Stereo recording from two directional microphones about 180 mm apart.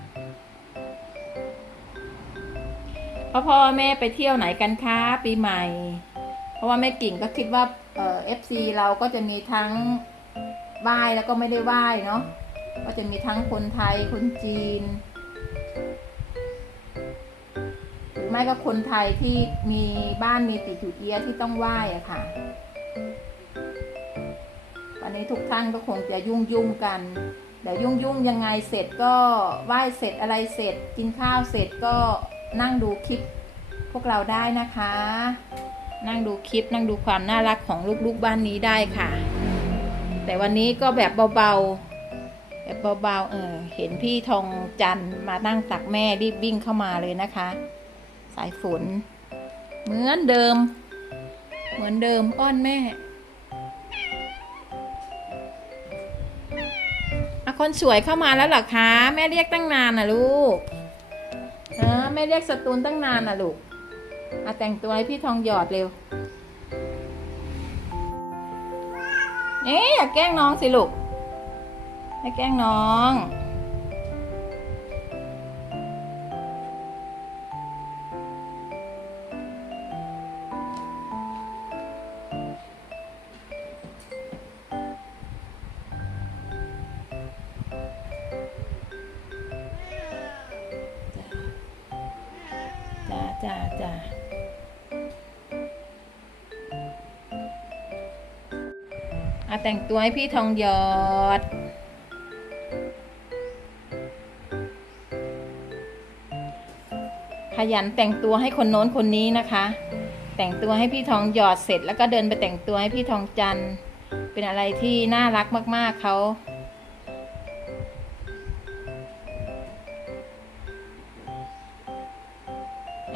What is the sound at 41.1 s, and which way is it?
Speech, 5° left (ahead or behind).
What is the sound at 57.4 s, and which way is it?
Speech, 5° right (ahead or behind).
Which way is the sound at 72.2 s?
10° left (ahead or behind).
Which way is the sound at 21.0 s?
15° left (ahead or behind).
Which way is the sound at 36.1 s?
5° left (ahead or behind).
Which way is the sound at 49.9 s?
25° right (ahead or behind).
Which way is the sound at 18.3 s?
15° left (ahead or behind).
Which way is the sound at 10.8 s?
15° left (ahead or behind).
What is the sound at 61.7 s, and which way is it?
Speech, 10° left (ahead or behind).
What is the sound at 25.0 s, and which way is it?
A woman's voice, 15° left (ahead or behind).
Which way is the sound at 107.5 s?
5° left (ahead or behind).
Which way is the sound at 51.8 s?
50° right (ahead or behind).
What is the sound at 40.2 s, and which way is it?
A woman's voice, 5° left (ahead or behind).